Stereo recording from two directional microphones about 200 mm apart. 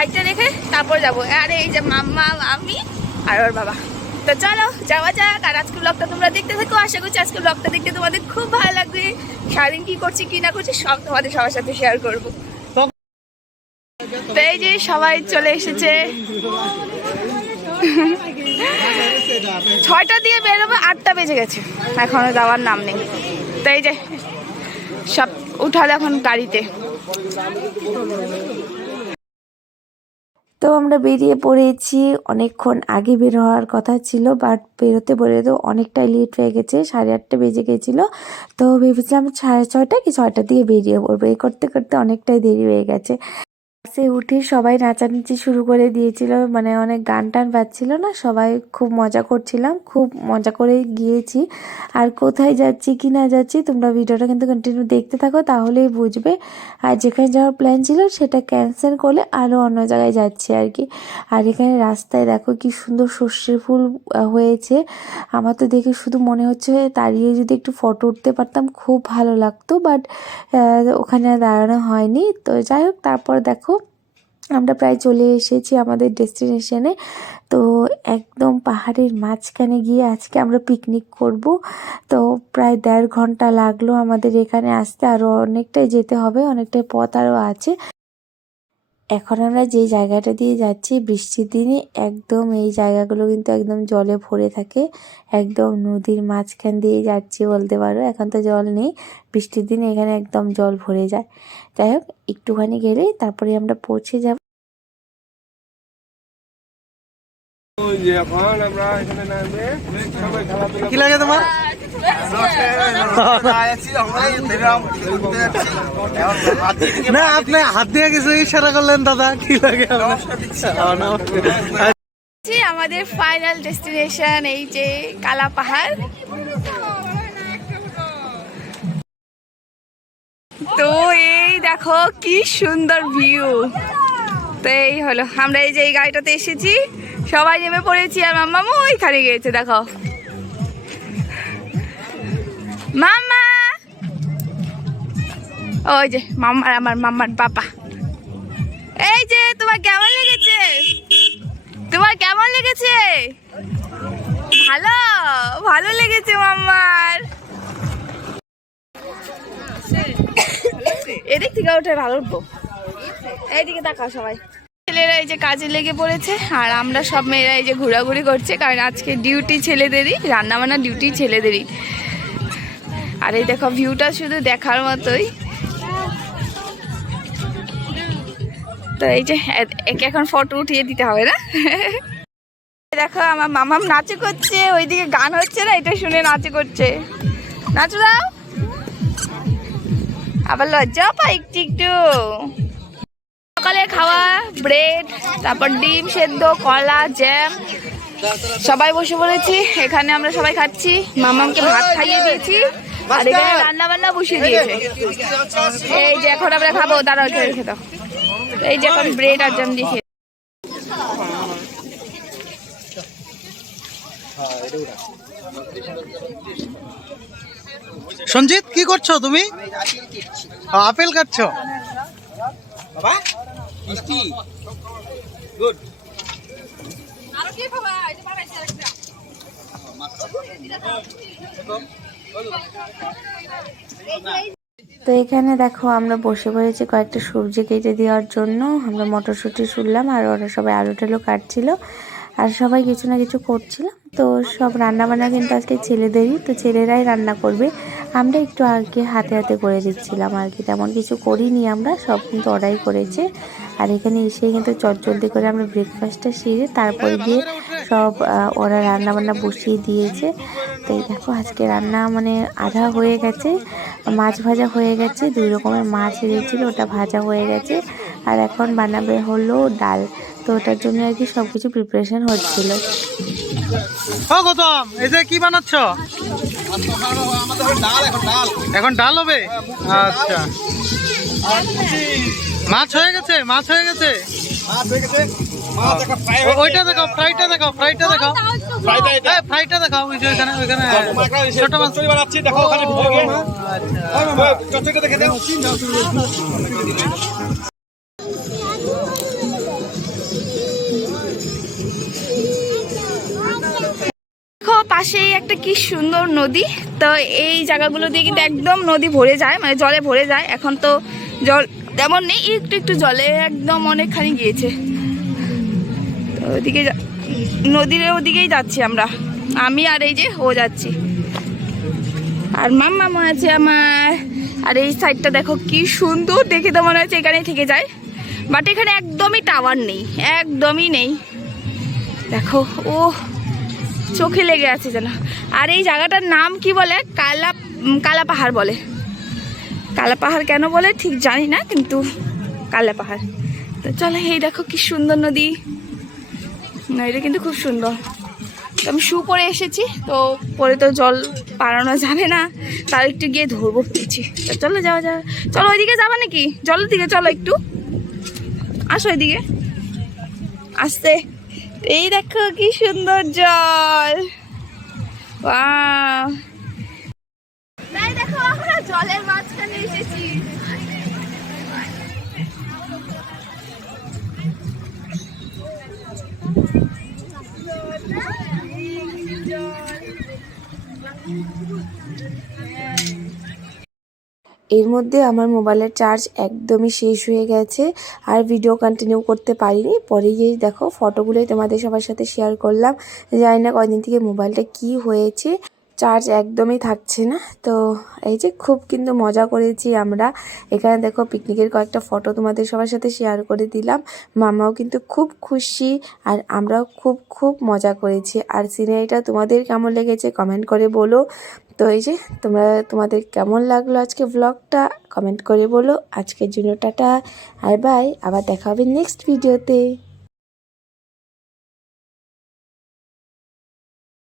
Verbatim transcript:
বাইকটা রেখে তারপর যাবো। আর এই যে মাম্মা, আমি আর ওর বাবা। তো চলো যাওয়া যাক। আর আজকে ব্লগটা তোমরা দেখতে থাকো, আশা করছি আজকে ব্লগটা দেখতে তোমাদের খুব ভালো লাগবে। সারাদিন কি করছি কি না করছি সব তোমাদের সবার সাথে শেয়ার করবো। তো এই যে সবাই চলে এসেছে, ছয়টা দিয়ে বেরোবো, আটটা বেজে গেছে, এখনো যাওয়ার নাম নেই। তো এই যে সব উঠালো এখন গাড়িতে। তো আমরা বেরিয়ে পড়েছি। অনেকক্ষণ আগে বের হওয়ার কথা ছিল, বাট বেরোতে বলে তো অনেকটাই লেট হয়ে গেছে, সাড়ে আটটা বেজে গেছিলো। তো ভেবেছিলাম সাড়ে ছয়টা কি ছয়টা দিয়ে বেরিয়ে পড়বো, এই করতে করতে অনেকটাই দেরি হয়ে গেছে। বাসে উঠে সবাই নাচানাচি শুরু করে দিয়েছিল, মানে অনেক গান টান বাজছিল না, সবাই খুব মজা করছিলাম, খুব মজা করে গিয়েছি। আর কোথায় যাচ্ছি কি না যাচ্ছি তোমরা ভিডিওটা কিন্তু কন্টিনিউ দেখতে থাকো, তাহলেই বুঝবে। আর যেখানে যাওয়ার প্ল্যান ছিল সেটা ক্যান্সেল করলে আরও অন্য জায়গায় যাচ্ছি আর কি। আর এখানে রাস্তায় দেখো কি সুন্দর সর্ষে ফুল হয়েছে, আমার তো দেখে শুধু মনে হচ্ছে দাঁড়িয়ে যদি একটু ফটো উঠতে পারতাম খুব ভালো লাগতো, বাট ওখানে দাঁড়ানো হয়নি। তো যাই হোক, তারপর দেখো আমরা প্রায় চলে এসেছি আমাদের ডেস্টিনেশনে। তো একদম পাহাড়ের মাঝখানে গিয়ে আজকে আমরা পিকনিক করব। তো প্রায় দেড় ঘন্টা লাগলো আমাদের এখানে আসতে, আরও অনেকটাই যেতে হবে, অনেকটাই পথ আরও আছে। এখন আমরা যে জায়গাটা দিয়ে যাচ্ছি বৃষ্টির দিনে একদম এই জায়গাগুলো কিন্তু একদম জলে ভরে থাকে, একদম নদীর মাঝখান দিয়ে যাচ্ছি বলতে পারো। এখন তো জল নেই, বৃষ্টির দিনে এখানে একদম জল ভরে যায়। যাই হোক, একটুখানি গেলেই তারপরে আমরা পৌঁছে যাব। কি লাগে তোমার? না আপনি হাত দিয়ে কিছু ইশারা করলেন দাদা, কি লাগে? আমাদের ফাইনাল ডেস্টিনেশন এই যে কালা পাহাড়। তো এই দেখো কি সুন্দর ভিউ। তো এই হলো, আমরা এই যে এই গাড়িটাতে এসেছি, সবাই নেমে পড়েছি। আর মাম্মা ওইখানে গিয়েছে, দেখো মাম্মা, ওই যে মাম্মার, আমার মাম্মার বাবা। এই যে তোমার কেমন লেগেছে? তোমার কেমন লেগেছে? ভালো ভালো লেগেছে মাম্মার। এদিক থেকে ওঠে ভালো উঠবো, এইদিকে তাকাও সবাই। ছেলেরা এই যে কাজে লেগে পড়েছে, আর আমরা সব মেয়েরা এই যে ঘোরাঘুরি করছে, কারণ আজকে ডিউটি ছেলেদেরই, রান্নাবান্না ডিউটি ছেলেদেরই। আর এই দেখো ভিউটা শুধু দেখার মতোই। তো এই যে একে এখন ফটো উঠিয়ে দিতে হবে না? দেখো আমার মামাম নাচে করছে, ওইদিকে গান হচ্ছে না, এটা শুনে নাচে করছে। নাচো দাও, আবার লজ্জা পাই একটু একটু। সকালে খাওয়া ব্রেড, তারপর ডিম সেদ্ধ, কলা, জ্যাম, সবাই বসে পড়েছি এখানে, আমরা সবাই খাচ্ছি। মামামকে ভাত খাইয়ে দিয়েছি, আর এখানে রান্না বান্না বসিয়ে দিয়েছে। এই যে এখন আমরা খাবো, দাঁড়াও খেতে দাও। এই যে এখন ব্রেড আর জ্যাম দিয়ে খেয়ে। সঞ্জিত কি করছো তুমি? আপেল কাটছো? বাবা মিষ্টি গুড। আর কি খাবা? এই যে বানাইছে একটা তো এখানে দেখো আমরা বসে পড়েছি কয়েকটা সবজি কেটে দেওয়ার জন্য। আমরা মটরশুঁটি শুনলাম আর ওরা সবাই আলু টালু কাটছিল আর সবাই কিছু না কিছু করছিল। তো সব রান্না বান্না কিন্তু আজকে ছেলেদেরই, তো ছেলেরাই রান্না করবে, আমরা একটু আগে হাতে হাতে করে দিচ্ছিলাম আর কি, তেমন কিছু করিনি আমরা, সব কিন্তু ওরাই করেছে। আর এখানে এসে কিন্তু চটজলদি করে আমরা ব্রেকফাস্টটা সেরে তারপরে গিয়ে সব ওরা রান্না বান্না বসিয়ে দিয়েছে। তো এই দেখো আজকে রান্না মানে আধা হয়ে গেছে, মাছ ভাজা হয়ে গেছে, দুই রকমের মাছ এনেছিল ওটা ভাজা হয়ে গেছে, আর এখন বানাবে হলো ডাল। তো ওটার জন্য আর কি সব কিছু প্রিপারেশন হচ্ছিল। গৌতম এই যে কি বানাচ্ছ? এখন ডাল হবে। আচ্ছা মাছ হয়ে গেছে, মাছ হয়ে গেছে, ওইটা দেখাও, ফ্রাইটা দেখাও, ফ্রাইটা দেখাও, ফ্রাইটা দেখাও, ওই যে ওইখানে ওইখানে ছোট মাছ বানাচ্ছি দেখো ওখানে। আচ্ছা দেখে দাও। পাশেই একটা কি সুন্দর নদী, তো এই জায়গাগুলো দিয়ে কিন্তু একদম নদী ভরে যায়, মানে জলে ভরে যায়। এখন তো জল তেমন নেই, একটু একটু জলে একদম অনেকখানি গিয়েছে। তো ওদিকে নদীর ওদিকেই যাচ্ছি আমরা, আমি আর এই যে ও যাচ্ছি, আর মাম্মা মনে আছে আমার। আর এই সাইডটা দেখো কি সুন্দর, দেখে তো মনে হচ্ছে এখানেই থেকে যায়, বাট এখানে একদমই টাওয়ার নেই, একদমই নেই। দেখো ও চোখে লেগে আছে যেন। আর এই জায়গাটার নাম কি বলে? কালা কালা পাহাড় বলে। কালা পাহাড় কেন বলে ঠিক জানি না, কিন্তু কালা পাহাড়। তো চলো এই দেখো কি সুন্দর নদী, নদীটা কিন্তু খুব সুন্দর। তো আমি শু পরে এসেছি, তো পরে তো জল পারানো যাবে না, তার একটু গিয়ে ধরবো পেয়েছি। তো চলো যাওয়া যাওয়া, চলো ওইদিকে যাবা নাকি? জলের দিকে চলো, একটু আসো ওইদিকে আসতে। এই দেখো কি সুন্দর জল, ওয়াও! দেখো আমরা জলের মাঝখানে এসেছি। এর মধ্যে আমার মোবাইলের চার্জ একদমই শেষ হয়ে গেছে, আর ভিডিও কন্টিনিউ করতে পারিনি। পরে গিয়ে দেখো ফটোগুলোই তোমাদের সবার সাথে শেয়ার করলাম। জানি না কয়দিন থেকে মোবাইলটা কি হয়েছে, চার্জ একদমই থাকছে না। তো এই যে খুব কিন্তু মজা করেছি আমরা এখানে। দেখো পিকনিকের কয়েকটা ফটো তোমাদের সবার সাথে শেয়ার করে দিলাম। মামাও কিন্তু খুব খুশি, আর আমরাও খুব খুব মজা করেছি। আর সিনারিটা তোমাদের কেমন লেগেছে কমেন্ট করে বলো। তো এই যে তোমরা তোমাদের কেমন লাগলো আজকে ব্লগটা কমেন্ট করে বলো। আজকের জন্য টাটা আর বাই, আবার দেখা হবে নেক্সট ভিডিওতে।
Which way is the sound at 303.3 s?
30° right (ahead or behind).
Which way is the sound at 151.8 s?
5° right (ahead or behind).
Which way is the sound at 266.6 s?
10° right (ahead or behind).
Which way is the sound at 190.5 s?
10° right (ahead or behind).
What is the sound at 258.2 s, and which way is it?
A woman's voice, 15° right (ahead or behind).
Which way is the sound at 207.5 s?
Centre (ahead or behind).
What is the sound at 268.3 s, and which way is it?
Speech, 15° right (ahead or behind).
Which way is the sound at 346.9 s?
10° left (ahead or behind).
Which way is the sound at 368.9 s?
Centre (ahead or behind).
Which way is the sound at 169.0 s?
15° right (ahead or behind).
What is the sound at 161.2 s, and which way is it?
Speech, 5° left (ahead or behind).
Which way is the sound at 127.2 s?
55° right (ahead or behind).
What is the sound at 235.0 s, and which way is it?
Speech, 20° right (ahead or behind).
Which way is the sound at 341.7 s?
20° left (ahead or behind).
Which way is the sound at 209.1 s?
Centre (ahead or behind).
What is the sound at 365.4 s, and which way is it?
Speech, 10° left (ahead or behind).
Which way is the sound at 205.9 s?
20° right (ahead or behind).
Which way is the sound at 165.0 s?
Centre (ahead or behind).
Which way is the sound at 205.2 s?
30° right (ahead or behind).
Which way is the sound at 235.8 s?
15° right (ahead or behind).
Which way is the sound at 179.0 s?
5° right (ahead or behind).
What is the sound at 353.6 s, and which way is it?
A woman's voice, 5° left (ahead or behind).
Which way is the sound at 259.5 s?
15° right (ahead or behind).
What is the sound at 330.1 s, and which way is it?
A woman's voice, centre (ahead or behind).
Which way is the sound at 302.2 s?
45° right (ahead or behind).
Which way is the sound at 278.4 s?
Centre (ahead or behind).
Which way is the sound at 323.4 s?
55° right (ahead or behind).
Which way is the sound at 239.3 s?
15° right (ahead or behind).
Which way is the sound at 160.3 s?
50° right (ahead or behind).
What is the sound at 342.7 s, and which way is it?
A woman's voice, centre (ahead or behind).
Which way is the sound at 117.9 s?
15° right (ahead or behind).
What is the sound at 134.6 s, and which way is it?
A woman's voice, 5° left (ahead or behind).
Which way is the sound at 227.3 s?
25° left (ahead or behind).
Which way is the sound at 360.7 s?
15° right (ahead or behind).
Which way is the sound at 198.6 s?
5° left (ahead or behind).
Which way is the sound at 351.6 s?
Centre (ahead or behind).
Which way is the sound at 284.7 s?
20° right (ahead or behind).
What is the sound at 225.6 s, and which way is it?
Speech, 25° left (ahead or behind).